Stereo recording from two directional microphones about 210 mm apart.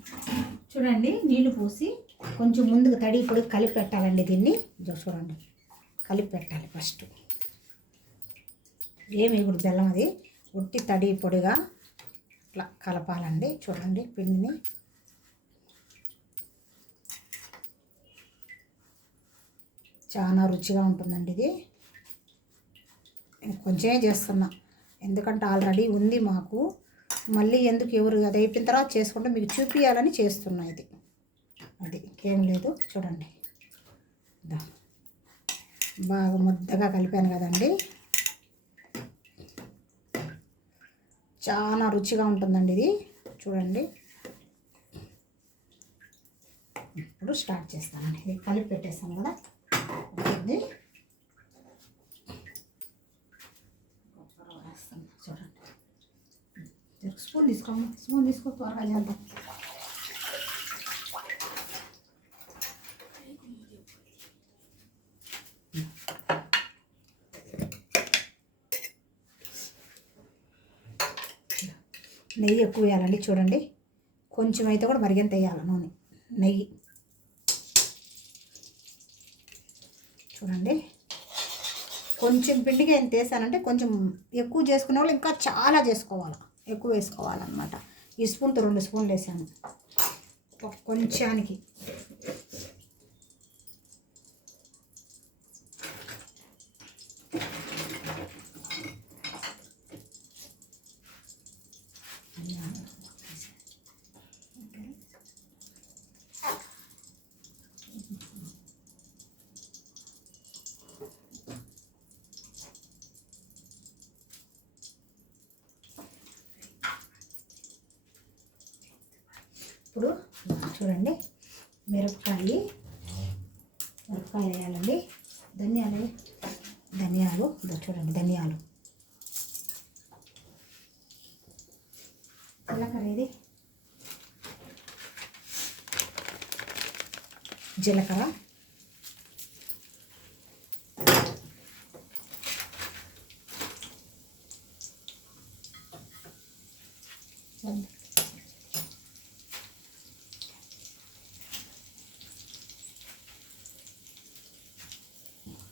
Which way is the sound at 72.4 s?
45° left (ahead or behind).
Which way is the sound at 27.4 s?
40° left (ahead or behind).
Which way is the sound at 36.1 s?
40° left (ahead or behind).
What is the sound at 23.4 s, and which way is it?
Speech, 45° left (ahead or behind).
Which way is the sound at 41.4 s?
45° left (ahead or behind).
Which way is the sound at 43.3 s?
40° left (ahead or behind).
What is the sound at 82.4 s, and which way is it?
A woman's voice, 40° left (ahead or behind).